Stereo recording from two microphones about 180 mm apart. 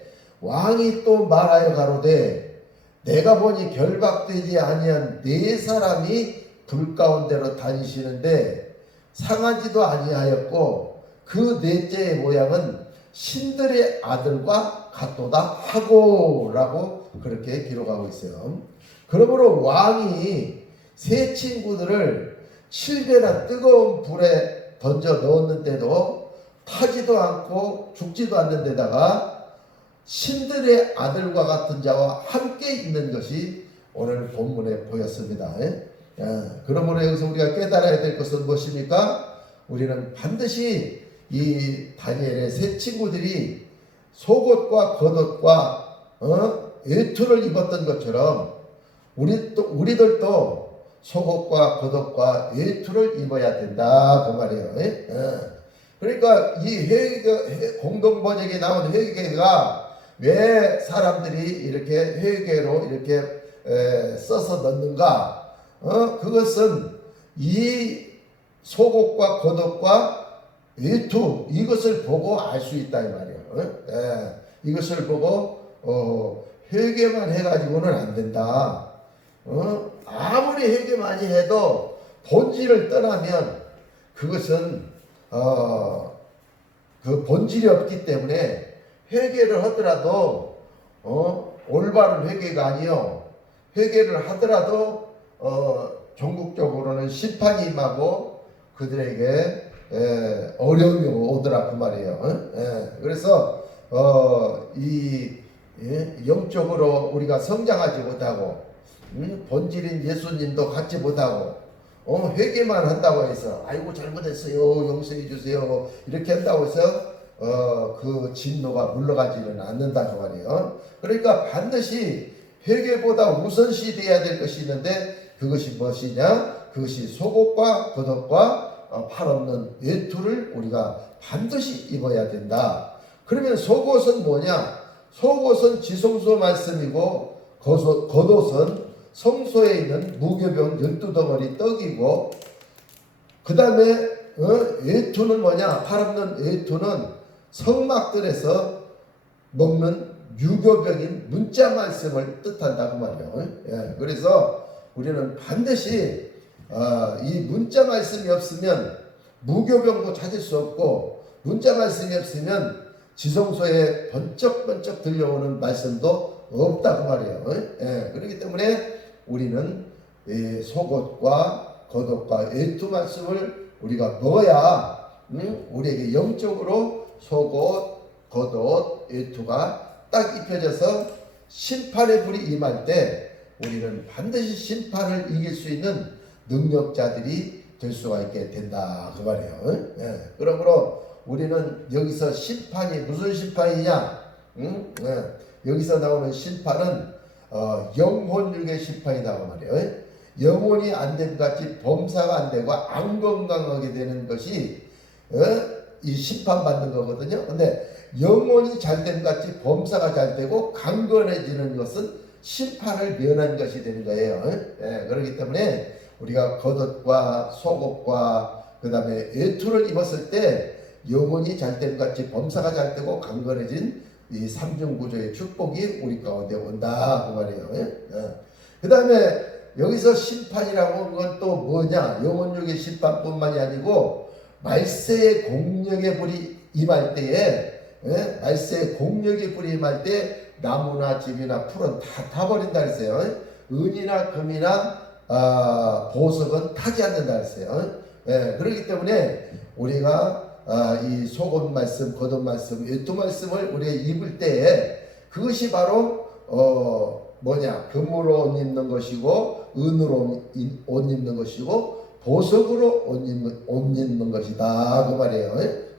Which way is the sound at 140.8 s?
25° left (ahead or behind).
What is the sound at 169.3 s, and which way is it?
A man's voice, 45° left (ahead or behind).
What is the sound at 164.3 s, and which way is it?
A man's voice, 25° left (ahead or behind).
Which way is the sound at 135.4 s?
25° left (ahead or behind).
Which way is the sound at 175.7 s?
25° left (ahead or behind).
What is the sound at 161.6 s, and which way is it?
A man's voice, 25° left (ahead or behind).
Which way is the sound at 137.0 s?
25° left (ahead or behind).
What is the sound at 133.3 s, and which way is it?
A man's voice, 25° left (ahead or behind).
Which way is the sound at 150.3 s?
25° left (ahead or behind).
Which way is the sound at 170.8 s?
25° left (ahead or behind).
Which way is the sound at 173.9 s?
25° left (ahead or behind).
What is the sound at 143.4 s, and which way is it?
A man's voice, 25° left (ahead or behind).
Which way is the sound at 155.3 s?
25° left (ahead or behind).